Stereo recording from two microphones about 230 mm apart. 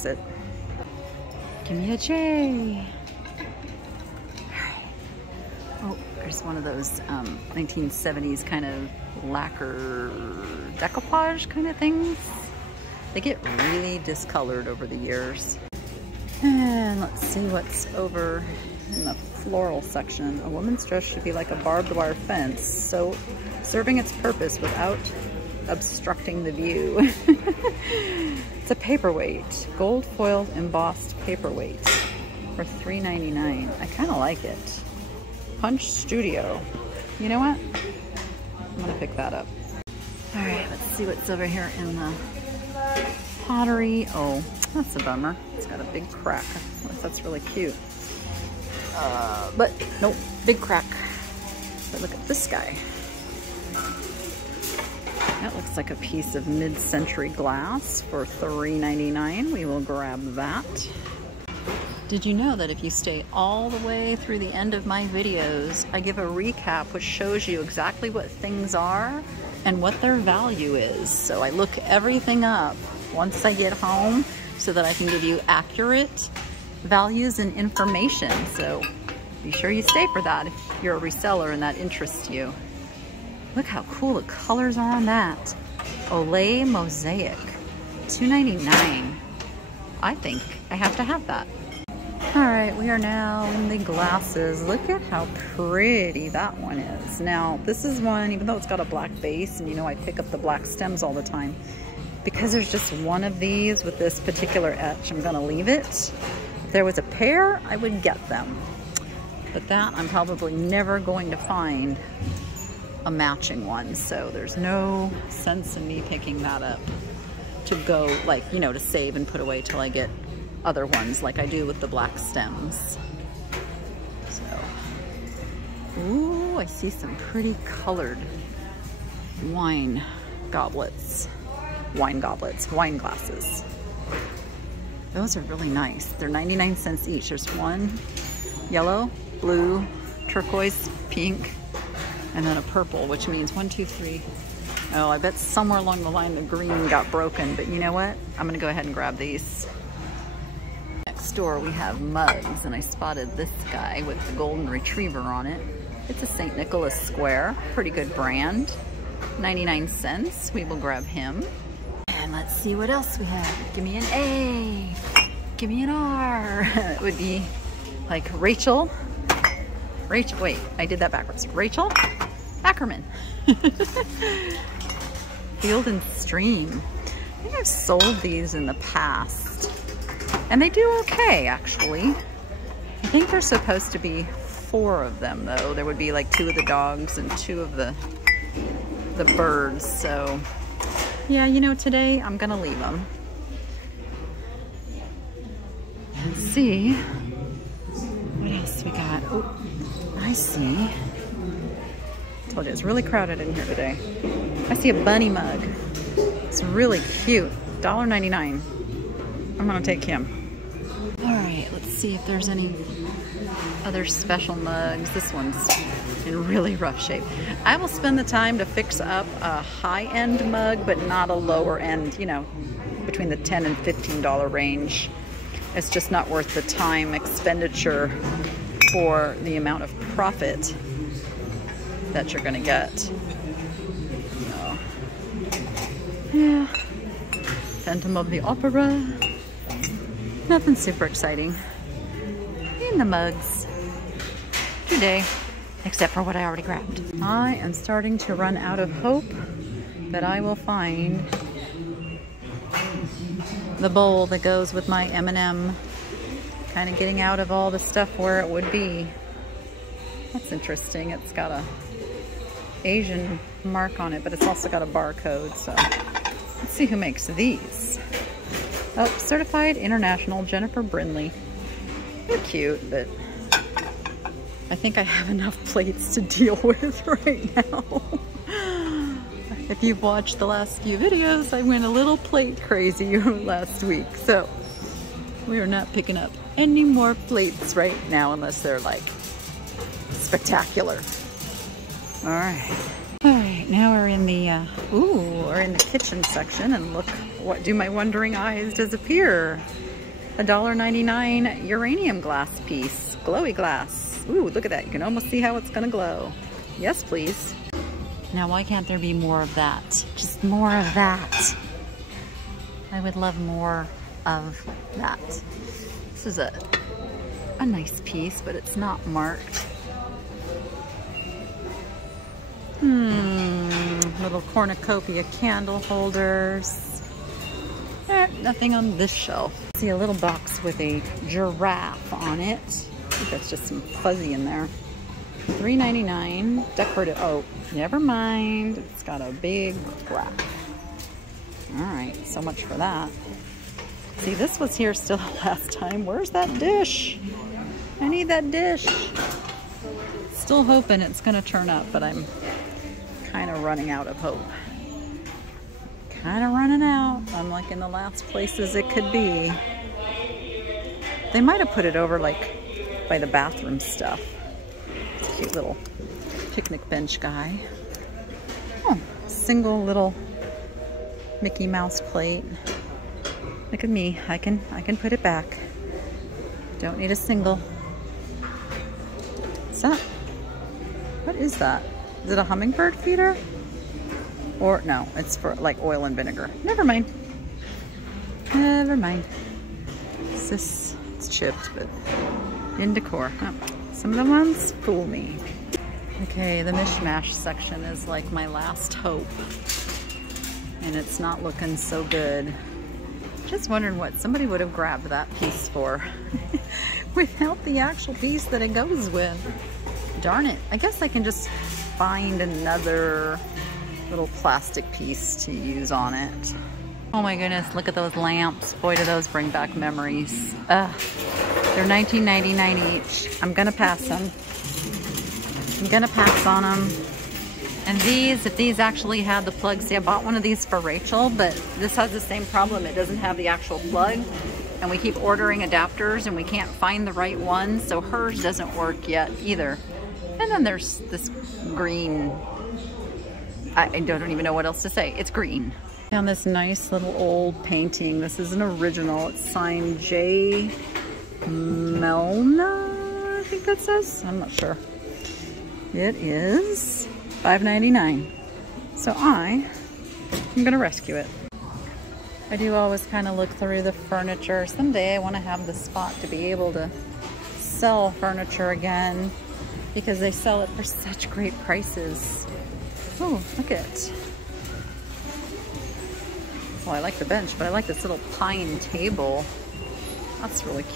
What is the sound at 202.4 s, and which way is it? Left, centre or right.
Speech, centre.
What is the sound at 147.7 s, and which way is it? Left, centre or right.
A woman's voice, centre.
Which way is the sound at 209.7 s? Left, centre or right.
Centre.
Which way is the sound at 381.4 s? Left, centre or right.
Centre.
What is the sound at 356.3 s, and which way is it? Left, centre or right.
Speech, centre.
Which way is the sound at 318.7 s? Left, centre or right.
Centre.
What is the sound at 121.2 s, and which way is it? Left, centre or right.
Speech, centre.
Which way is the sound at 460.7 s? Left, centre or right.
Centre.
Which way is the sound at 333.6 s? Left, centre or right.
Centre.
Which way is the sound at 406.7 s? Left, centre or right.
Centre.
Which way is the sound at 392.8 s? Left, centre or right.
Centre.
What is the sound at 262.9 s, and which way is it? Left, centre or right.
Speech, centre.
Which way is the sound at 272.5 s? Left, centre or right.
Centre.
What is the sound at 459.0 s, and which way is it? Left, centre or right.
Speech, centre.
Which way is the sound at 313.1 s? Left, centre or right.
Centre.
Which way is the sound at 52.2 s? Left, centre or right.
Centre.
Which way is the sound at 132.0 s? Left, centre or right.
Centre.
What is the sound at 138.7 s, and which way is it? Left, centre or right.
Speech, centre.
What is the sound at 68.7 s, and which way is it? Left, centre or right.
Speech, centre.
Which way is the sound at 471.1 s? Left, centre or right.
Centre.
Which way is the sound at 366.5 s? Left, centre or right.
Centre.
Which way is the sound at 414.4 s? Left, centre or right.
Centre.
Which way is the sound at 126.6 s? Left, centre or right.
Centre.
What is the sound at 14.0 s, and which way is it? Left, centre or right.
Speech, centre.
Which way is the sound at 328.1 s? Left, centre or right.
Centre.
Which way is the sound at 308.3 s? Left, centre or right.
Right.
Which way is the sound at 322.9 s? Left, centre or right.
Right.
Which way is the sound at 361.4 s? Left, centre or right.
Centre.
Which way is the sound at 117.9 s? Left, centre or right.
Right.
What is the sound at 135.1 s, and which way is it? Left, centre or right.
A woman's voice, centre.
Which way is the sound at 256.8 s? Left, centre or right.
Centre.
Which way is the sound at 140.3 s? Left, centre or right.
Centre.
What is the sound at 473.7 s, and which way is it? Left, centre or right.
A woman's voice, centre.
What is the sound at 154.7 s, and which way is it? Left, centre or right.
A woman's voice, centre.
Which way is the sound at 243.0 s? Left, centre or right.
Centre.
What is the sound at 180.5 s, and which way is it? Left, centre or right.
A woman's voice, centre.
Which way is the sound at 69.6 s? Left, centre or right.
Right.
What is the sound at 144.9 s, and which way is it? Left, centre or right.
A woman's voice, centre.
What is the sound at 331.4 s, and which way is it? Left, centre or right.
Speech, centre.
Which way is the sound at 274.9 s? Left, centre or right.
Centre.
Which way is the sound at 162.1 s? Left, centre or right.
Centre.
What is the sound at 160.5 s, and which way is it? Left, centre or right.
Speech, centre.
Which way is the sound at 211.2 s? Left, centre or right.
Right.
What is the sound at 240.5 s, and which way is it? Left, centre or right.
A woman's voice, centre.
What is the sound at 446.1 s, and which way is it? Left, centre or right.
A woman's voice, centre.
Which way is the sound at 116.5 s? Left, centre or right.
Right.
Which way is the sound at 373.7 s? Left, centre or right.
Centre.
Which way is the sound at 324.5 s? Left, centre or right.
Centre.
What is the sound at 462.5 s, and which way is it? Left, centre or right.
A woman's voice, centre.